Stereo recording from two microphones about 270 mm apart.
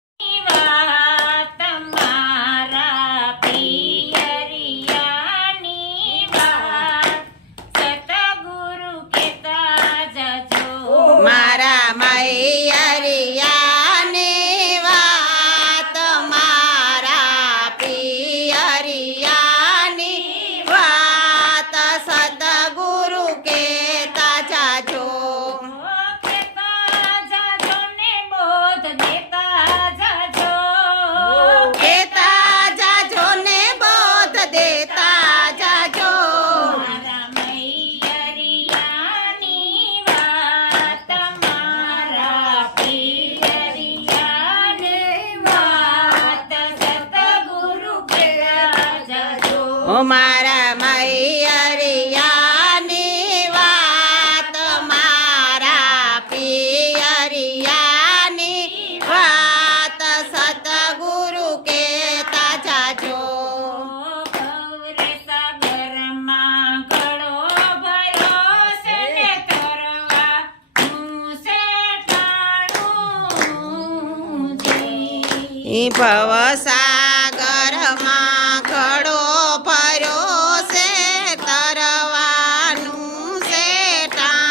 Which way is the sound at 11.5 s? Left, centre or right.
Centre.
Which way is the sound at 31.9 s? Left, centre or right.
Centre.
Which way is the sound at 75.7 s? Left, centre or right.
Centre.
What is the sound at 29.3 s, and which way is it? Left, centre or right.
Singing, centre.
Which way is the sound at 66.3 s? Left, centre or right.
Centre.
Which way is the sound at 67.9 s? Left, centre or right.
Centre.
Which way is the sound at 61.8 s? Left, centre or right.
Centre.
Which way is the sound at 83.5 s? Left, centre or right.
Centre.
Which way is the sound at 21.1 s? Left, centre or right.
Centre.